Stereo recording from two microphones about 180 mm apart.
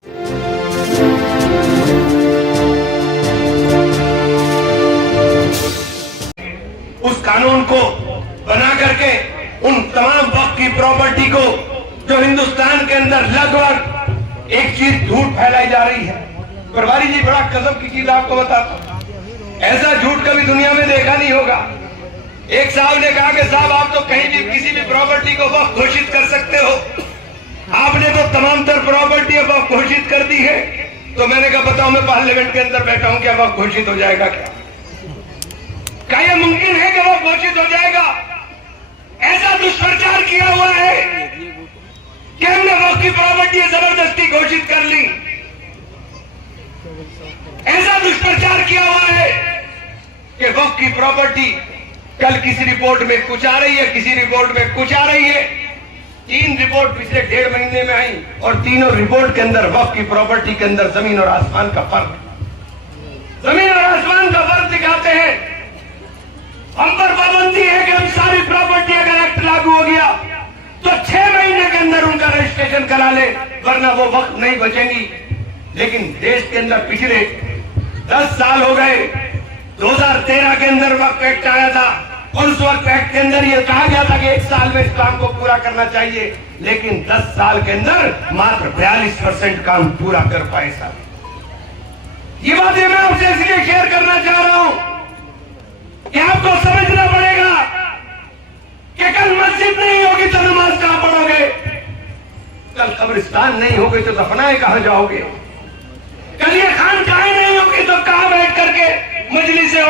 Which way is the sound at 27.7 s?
60° right (ahead or behind).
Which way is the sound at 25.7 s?
60° right (ahead or behind).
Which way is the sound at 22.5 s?
60° right (ahead or behind).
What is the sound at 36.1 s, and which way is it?
A man's voice, 60° right (ahead or behind).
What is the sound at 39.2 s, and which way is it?
A man's voice, 60° right (ahead or behind).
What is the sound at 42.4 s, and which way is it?
A man's voice, 60° right (ahead or behind).